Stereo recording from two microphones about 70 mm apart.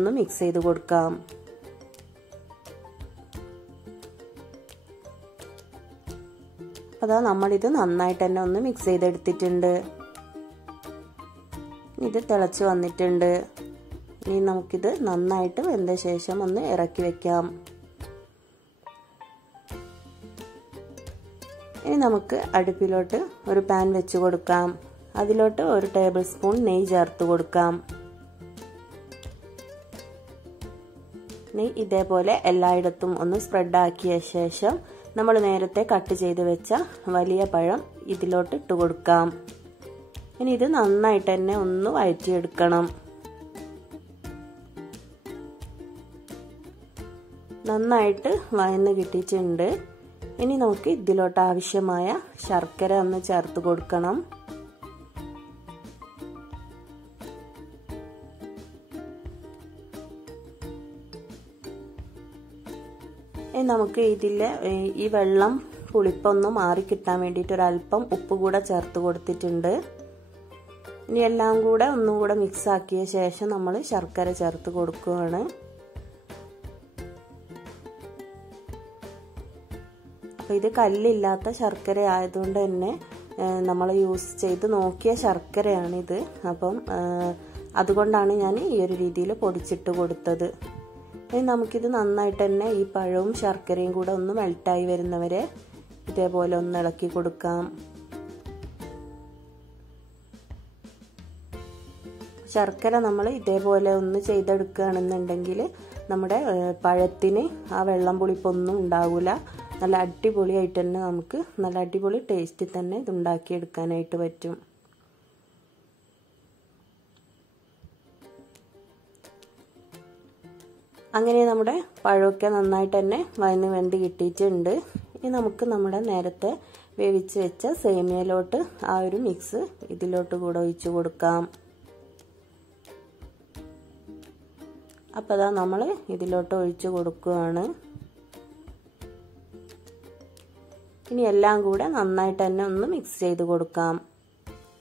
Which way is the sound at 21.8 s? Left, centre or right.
Right.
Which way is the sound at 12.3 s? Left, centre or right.
Right.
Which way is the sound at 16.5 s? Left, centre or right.
Right.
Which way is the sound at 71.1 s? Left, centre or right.
Right.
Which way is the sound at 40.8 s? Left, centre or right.
Centre.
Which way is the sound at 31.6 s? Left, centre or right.
Right.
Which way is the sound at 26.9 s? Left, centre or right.
Right.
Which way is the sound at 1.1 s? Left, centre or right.
Centre.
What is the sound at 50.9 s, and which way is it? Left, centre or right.
A woman's voice, right.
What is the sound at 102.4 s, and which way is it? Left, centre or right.
Speech, right.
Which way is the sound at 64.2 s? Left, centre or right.
Right.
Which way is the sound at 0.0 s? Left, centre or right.
Right.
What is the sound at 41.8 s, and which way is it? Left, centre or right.
A woman's voice, right.